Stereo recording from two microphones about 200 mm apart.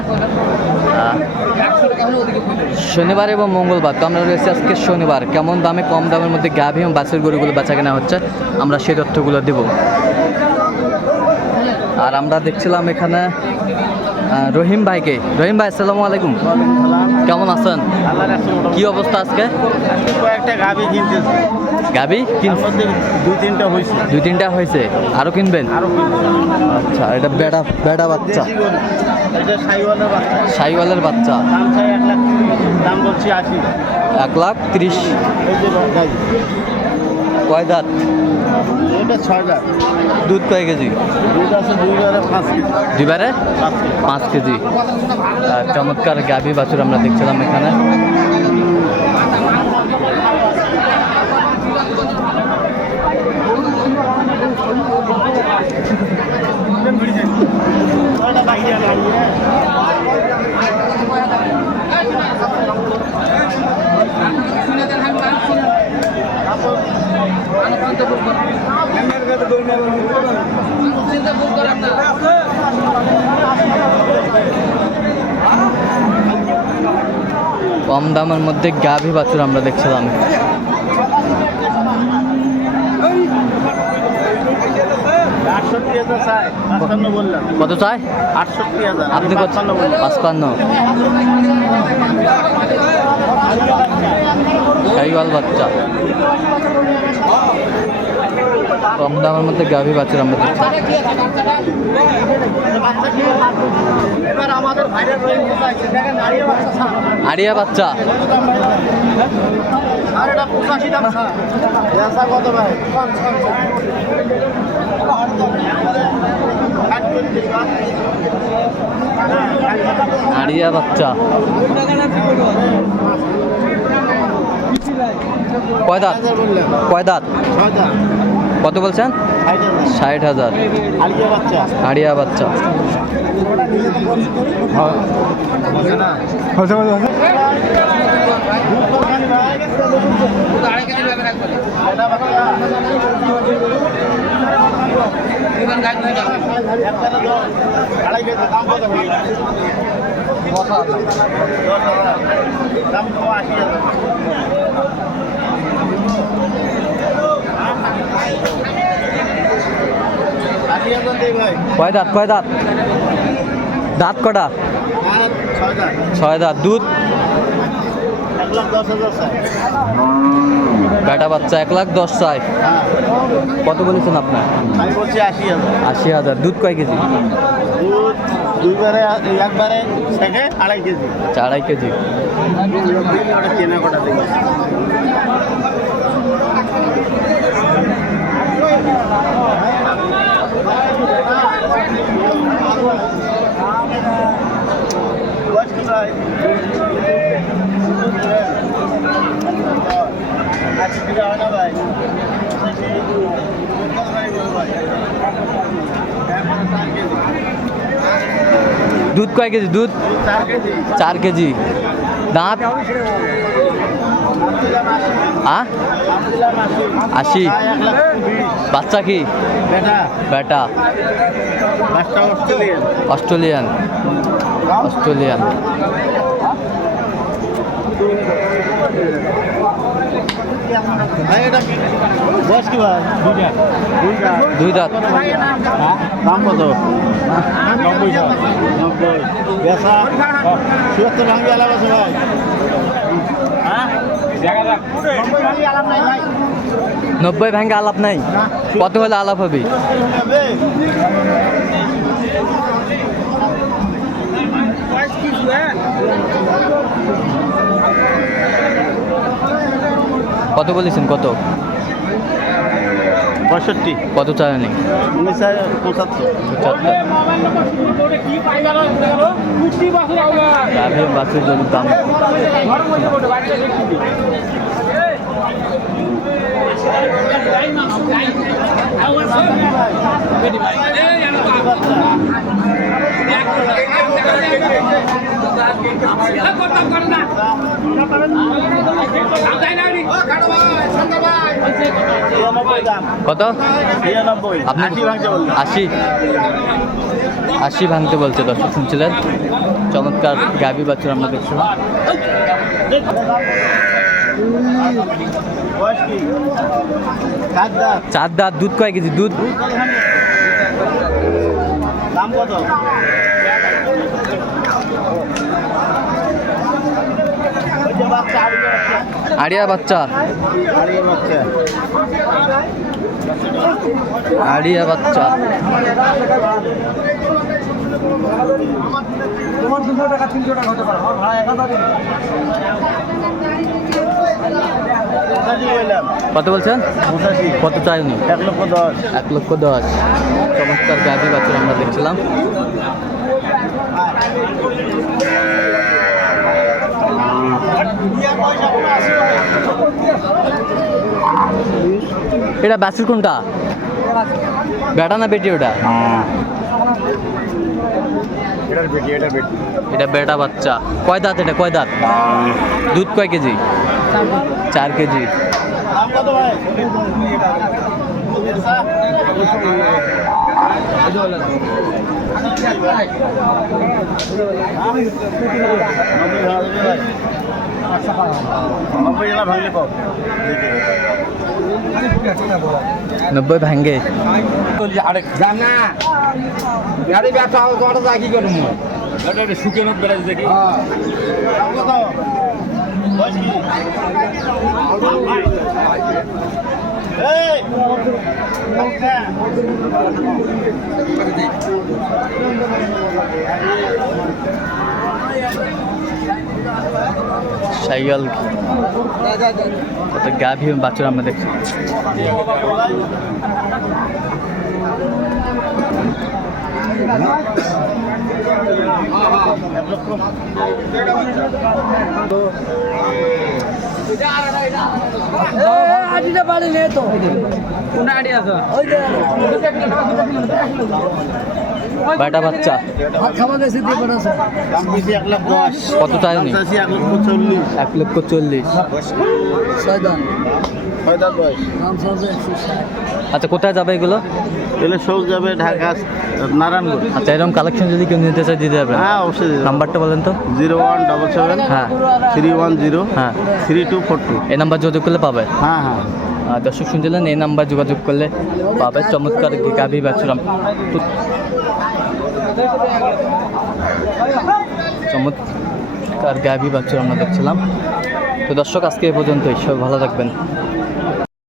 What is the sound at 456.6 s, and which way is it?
Speech, centre (ahead or behind).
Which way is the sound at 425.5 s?
15° right (ahead or behind).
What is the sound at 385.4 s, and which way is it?
A man's voice, 50° right (ahead or behind).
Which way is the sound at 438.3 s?
15° left (ahead or behind).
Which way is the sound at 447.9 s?
15° right (ahead or behind).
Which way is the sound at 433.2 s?
40° right (ahead or behind).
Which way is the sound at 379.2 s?
5° left (ahead or behind).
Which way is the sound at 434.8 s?
45° left (ahead or behind).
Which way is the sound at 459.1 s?
20° left (ahead or behind).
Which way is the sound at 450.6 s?
Centre (ahead or behind).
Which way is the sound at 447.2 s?
10° right (ahead or behind).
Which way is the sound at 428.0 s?
55° left (ahead or behind).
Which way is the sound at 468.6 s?
5° right (ahead or behind).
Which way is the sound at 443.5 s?
10° left (ahead or behind).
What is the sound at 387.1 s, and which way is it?
A man's voice, 50° right (ahead or behind).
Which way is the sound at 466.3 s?
Centre (ahead or behind).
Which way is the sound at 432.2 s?
5° left (ahead or behind).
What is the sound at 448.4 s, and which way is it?
Speech, 5° left (ahead or behind).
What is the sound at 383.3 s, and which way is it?
Speech, 15° right (ahead or behind).